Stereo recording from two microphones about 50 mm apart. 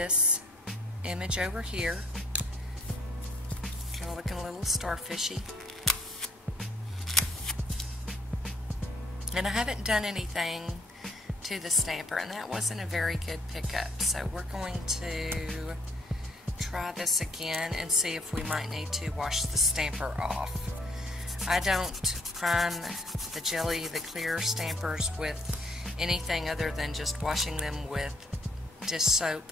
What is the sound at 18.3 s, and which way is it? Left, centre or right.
Speech, centre.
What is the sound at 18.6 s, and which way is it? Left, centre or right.
Speech, centre.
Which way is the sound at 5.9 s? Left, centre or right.
Centre.